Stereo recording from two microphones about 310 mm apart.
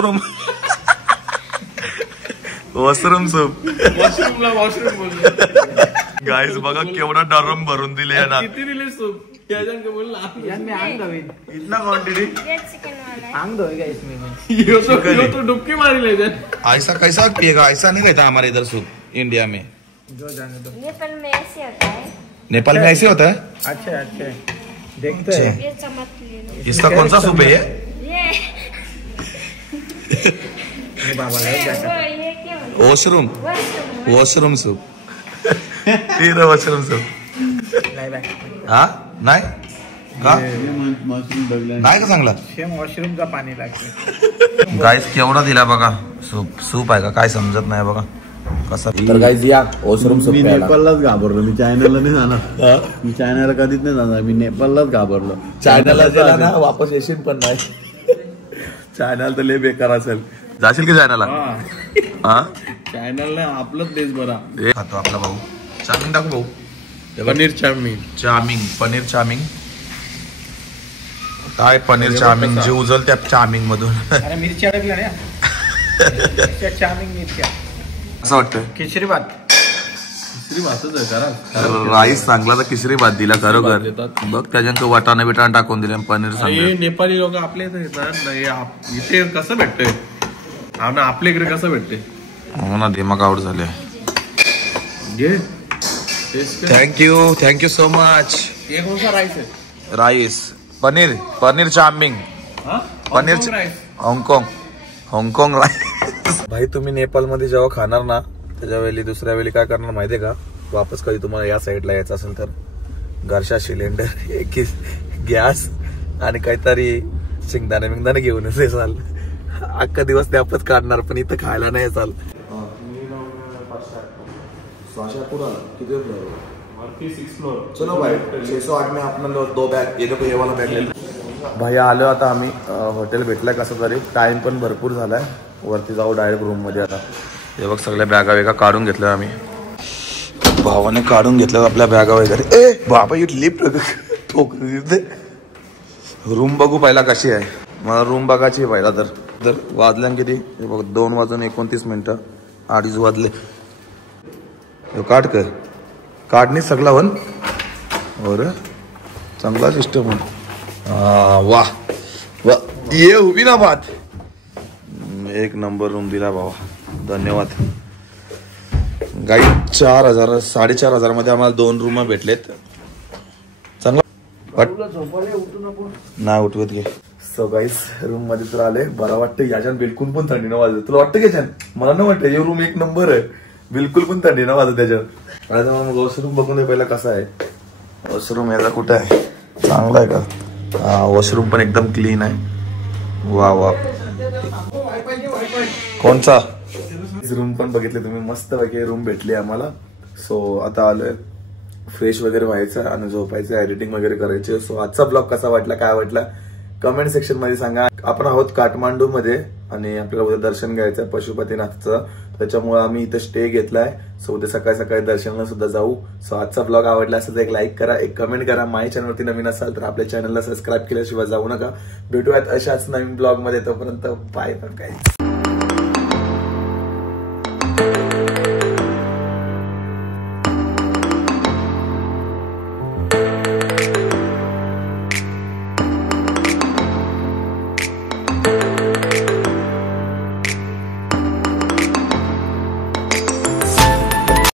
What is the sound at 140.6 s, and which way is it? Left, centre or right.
A man's voice, centre.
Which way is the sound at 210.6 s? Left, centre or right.
Centre.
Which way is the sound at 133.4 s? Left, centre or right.
Centre.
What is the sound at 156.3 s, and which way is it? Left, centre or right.
Speech, centre.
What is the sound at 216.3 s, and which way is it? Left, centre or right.
Speech, centre.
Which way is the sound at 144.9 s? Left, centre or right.
Centre.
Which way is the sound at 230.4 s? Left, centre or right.
Centre.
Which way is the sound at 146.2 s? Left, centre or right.
Centre.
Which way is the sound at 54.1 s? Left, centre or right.
Left.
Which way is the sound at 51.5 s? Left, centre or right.
Centre.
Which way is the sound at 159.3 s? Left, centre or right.
Centre.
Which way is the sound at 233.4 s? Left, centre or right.
Centre.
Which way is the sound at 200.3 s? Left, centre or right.
Centre.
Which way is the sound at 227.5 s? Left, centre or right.
Centre.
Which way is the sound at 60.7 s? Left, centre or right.
Centre.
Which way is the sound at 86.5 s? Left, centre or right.
Centre.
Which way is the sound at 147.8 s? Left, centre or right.
Centre.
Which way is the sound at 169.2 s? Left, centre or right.
Centre.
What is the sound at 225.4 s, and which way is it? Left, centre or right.
Music, centre.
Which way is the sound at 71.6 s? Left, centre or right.
Centre.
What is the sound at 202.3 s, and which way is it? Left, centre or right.
Speech, centre.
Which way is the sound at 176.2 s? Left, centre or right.
Centre.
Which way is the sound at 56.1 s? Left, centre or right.
Centre.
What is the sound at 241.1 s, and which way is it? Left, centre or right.
Music, centre.